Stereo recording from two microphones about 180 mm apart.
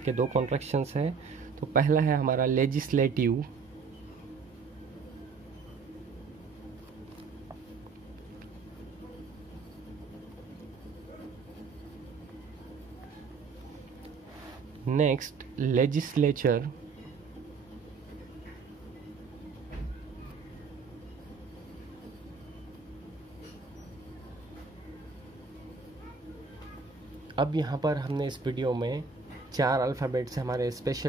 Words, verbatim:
के दो कॉन्ट्रैक्शंस है। तो पहला है हमारा लेजिस्लेटिव, नेक्स्ट लेजिस्लेचर, अब यहाँ पर हमने इस वीडियो में चार अल्फ़ाबेट्स हमारे स्पेशल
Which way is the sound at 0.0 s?
40° right (ahead or behind).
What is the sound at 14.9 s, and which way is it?
Speech, 45° right (ahead or behind).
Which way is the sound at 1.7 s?
50° right (ahead or behind).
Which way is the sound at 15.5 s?
45° right (ahead or behind).